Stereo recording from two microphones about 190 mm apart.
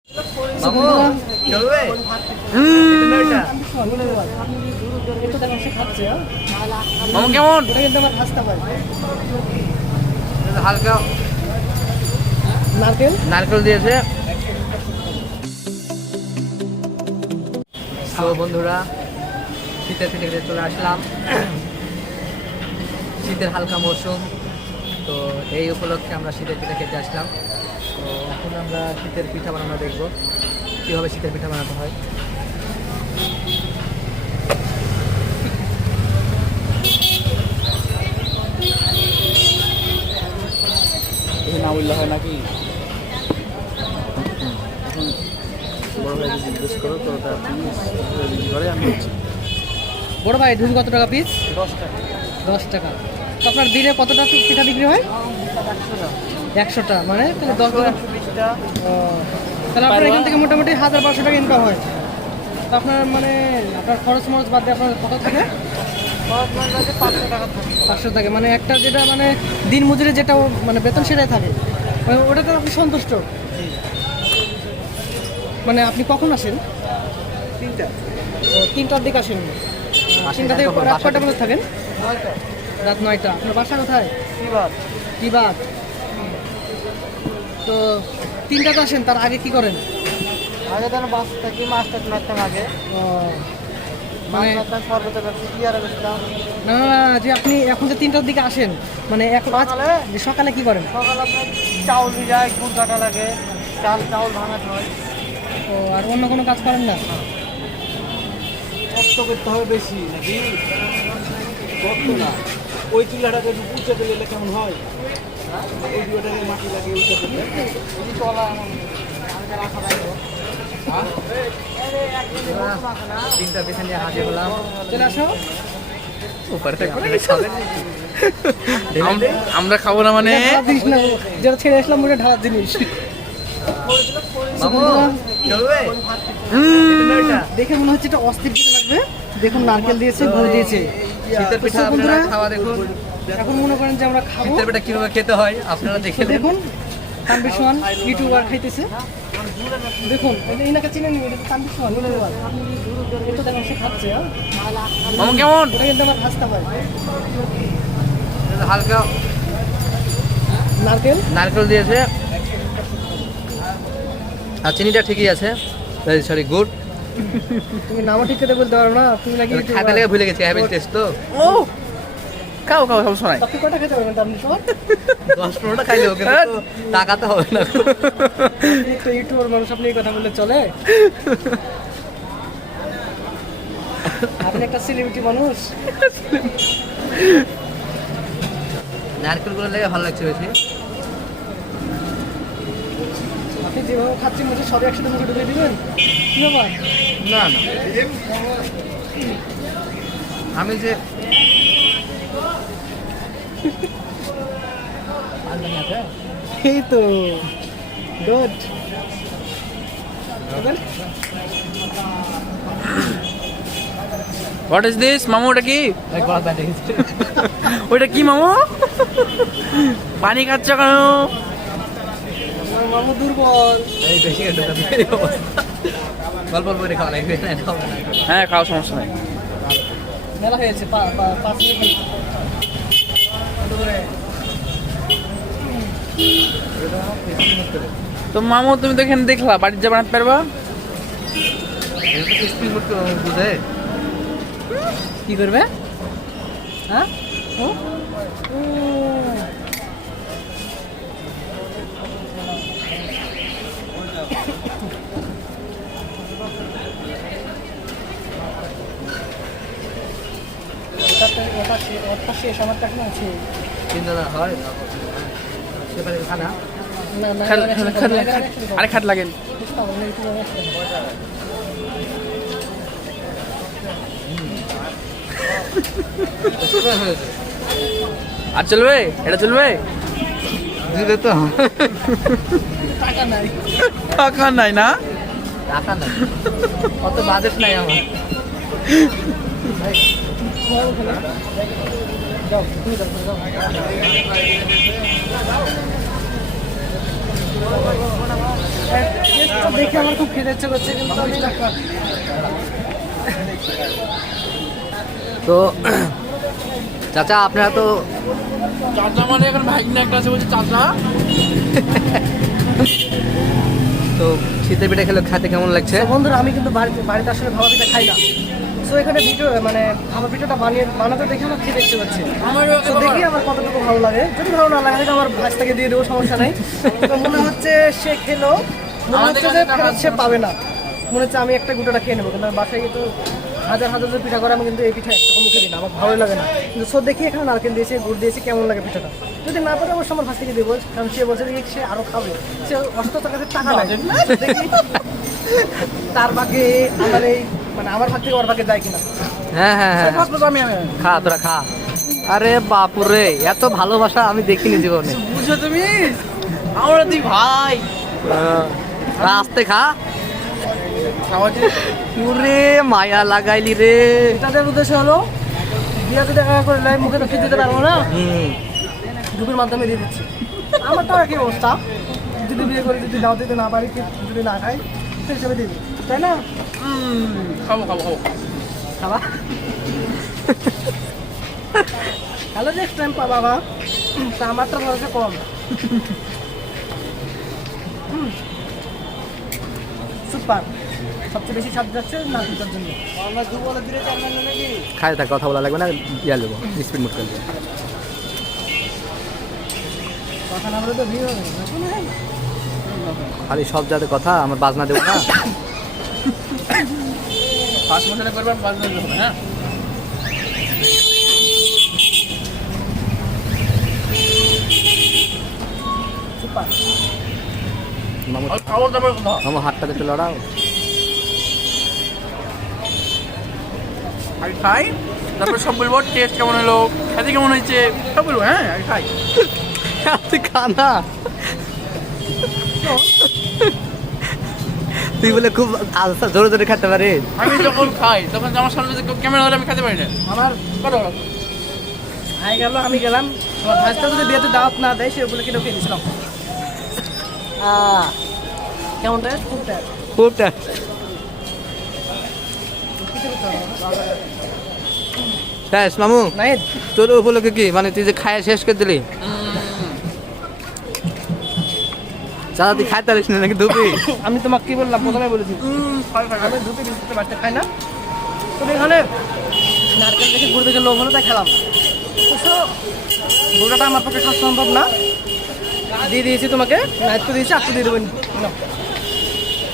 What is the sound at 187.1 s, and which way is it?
Speech, 10° right (ahead or behind).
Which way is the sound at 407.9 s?
20° right (ahead or behind).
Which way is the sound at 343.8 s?
20° right (ahead or behind).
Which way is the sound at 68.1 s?
50° left (ahead or behind).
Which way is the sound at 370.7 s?
20° right (ahead or behind).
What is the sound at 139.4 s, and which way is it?
Speech, 50° left (ahead or behind).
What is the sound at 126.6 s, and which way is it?
Speech, 10° left (ahead or behind).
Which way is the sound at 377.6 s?
10° right (ahead or behind).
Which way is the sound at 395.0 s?
10° right (ahead or behind).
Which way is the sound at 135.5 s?
Centre (ahead or behind).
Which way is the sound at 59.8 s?
60° left (ahead or behind).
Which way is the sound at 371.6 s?
Centre (ahead or behind).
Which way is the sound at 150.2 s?
55° left (ahead or behind).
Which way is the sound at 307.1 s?
5° left (ahead or behind).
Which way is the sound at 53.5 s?
55° left (ahead or behind).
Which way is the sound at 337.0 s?
10° left (ahead or behind).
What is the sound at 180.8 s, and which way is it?
Speech, 10° right (ahead or behind).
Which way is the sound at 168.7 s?
55° left (ahead or behind).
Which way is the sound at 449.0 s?
5° right (ahead or behind).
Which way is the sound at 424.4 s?
10° right (ahead or behind).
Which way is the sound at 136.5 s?
15° right (ahead or behind).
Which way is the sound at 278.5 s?
5° right (ahead or behind).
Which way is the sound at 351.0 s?
5° right (ahead or behind).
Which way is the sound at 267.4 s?
5° right (ahead or behind).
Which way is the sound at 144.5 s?
Centre (ahead or behind).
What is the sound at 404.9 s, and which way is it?
Speech, 10° left (ahead or behind).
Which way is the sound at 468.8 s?
5° right (ahead or behind).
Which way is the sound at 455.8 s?
5° right (ahead or behind).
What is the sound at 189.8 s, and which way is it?
Speech, centre (ahead or behind).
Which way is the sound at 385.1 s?
10° left (ahead or behind).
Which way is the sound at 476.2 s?
Centre (ahead or behind).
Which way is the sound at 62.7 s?
60° left (ahead or behind).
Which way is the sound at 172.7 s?
10° right (ahead or behind).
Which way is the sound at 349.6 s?
5° right (ahead or behind).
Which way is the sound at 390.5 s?
10° left (ahead or behind).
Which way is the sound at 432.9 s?
10° right (ahead or behind).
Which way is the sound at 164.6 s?
Centre (ahead or behind).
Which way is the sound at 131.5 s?
50° left (ahead or behind).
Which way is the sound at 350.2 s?
20° right (ahead or behind).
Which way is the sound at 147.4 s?
60° left (ahead or behind).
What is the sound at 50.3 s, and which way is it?
Speech, 50° left (ahead or behind).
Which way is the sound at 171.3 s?
10° right (ahead or behind).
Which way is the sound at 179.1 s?
65° left (ahead or behind).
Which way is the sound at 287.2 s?
10° left (ahead or behind).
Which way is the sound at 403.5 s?
10° right (ahead or behind).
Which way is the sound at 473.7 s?
Centre (ahead or behind).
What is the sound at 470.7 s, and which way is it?
Speech, centre (ahead or behind).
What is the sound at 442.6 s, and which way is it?
Speech, centre (ahead or behind).